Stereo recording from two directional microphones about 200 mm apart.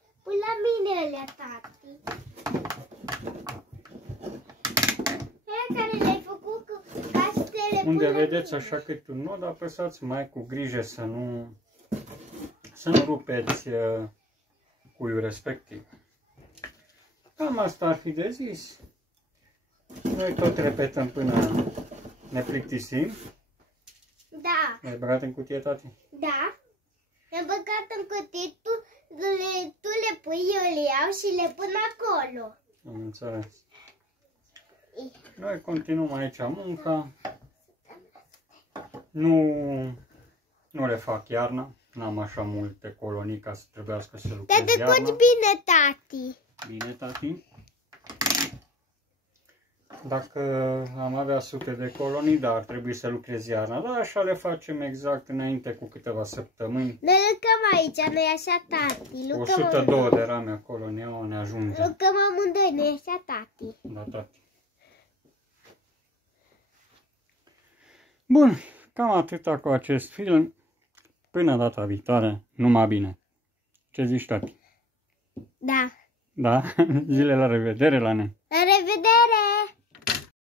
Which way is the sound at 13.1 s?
10° right (ahead or behind).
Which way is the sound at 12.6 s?
15° right (ahead or behind).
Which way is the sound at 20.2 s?
15° right (ahead or behind).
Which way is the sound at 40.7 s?
15° right (ahead or behind).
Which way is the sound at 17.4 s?
15° right (ahead or behind).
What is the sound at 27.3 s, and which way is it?
A child's voice, 45° right (ahead or behind).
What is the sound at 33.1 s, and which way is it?
Speech, 15° right (ahead or behind).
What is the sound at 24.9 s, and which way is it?
Speech, 15° right (ahead or behind).